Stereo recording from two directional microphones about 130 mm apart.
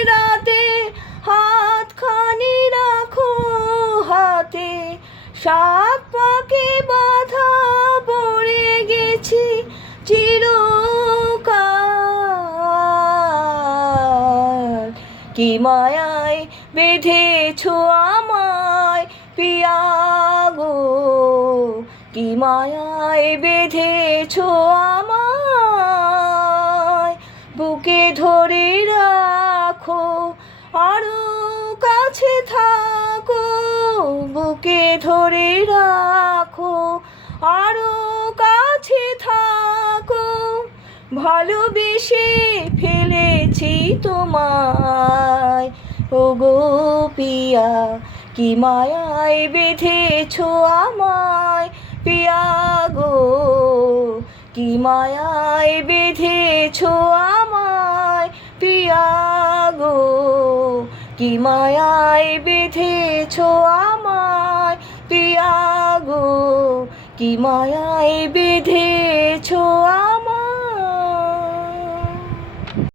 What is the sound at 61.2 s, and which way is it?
Child singing, 45° right (ahead or behind).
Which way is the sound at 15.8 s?
40° right (ahead or behind).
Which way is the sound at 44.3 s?
45° right (ahead or behind).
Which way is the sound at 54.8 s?
40° right (ahead or behind).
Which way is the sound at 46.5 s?
45° right (ahead or behind).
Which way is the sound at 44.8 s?
45° right (ahead or behind).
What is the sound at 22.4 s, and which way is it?
Music, 40° right (ahead or behind).